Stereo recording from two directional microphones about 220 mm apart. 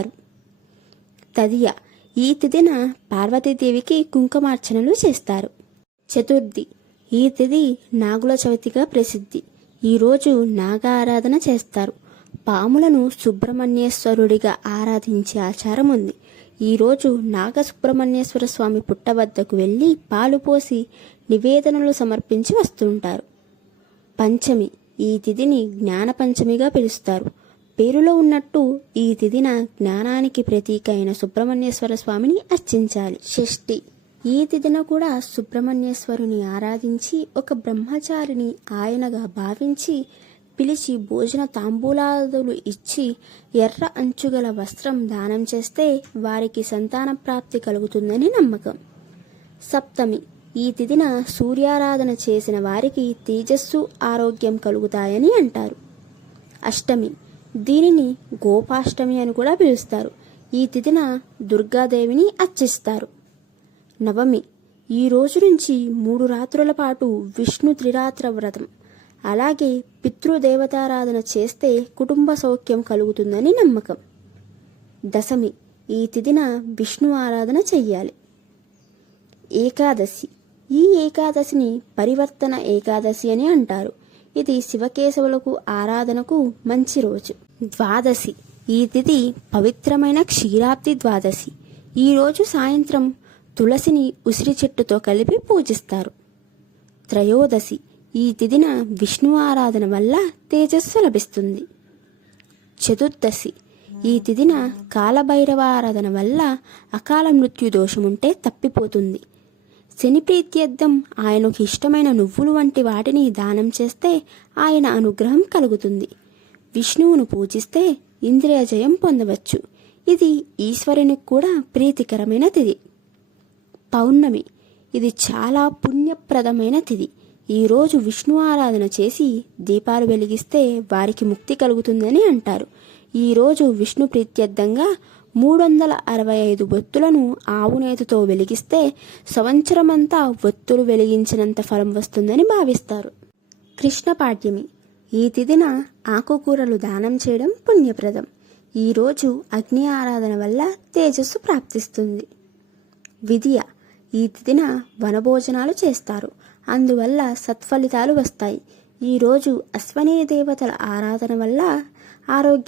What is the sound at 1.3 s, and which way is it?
A woman's voice, 40° right (ahead or behind).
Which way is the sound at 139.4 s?
35° right (ahead or behind).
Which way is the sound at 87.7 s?
40° right (ahead or behind).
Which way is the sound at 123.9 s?
40° right (ahead or behind).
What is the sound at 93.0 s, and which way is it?
Speech, 40° right (ahead or behind).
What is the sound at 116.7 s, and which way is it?
Speech, 40° right (ahead or behind).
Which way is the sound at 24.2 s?
35° right (ahead or behind).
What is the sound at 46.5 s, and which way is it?
A woman's voice, 35° right (ahead or behind).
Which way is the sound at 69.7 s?
35° right (ahead or behind).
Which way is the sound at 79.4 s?
30° right (ahead or behind).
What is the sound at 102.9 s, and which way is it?
Speech, 40° right (ahead or behind).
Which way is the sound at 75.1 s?
30° right (ahead or behind).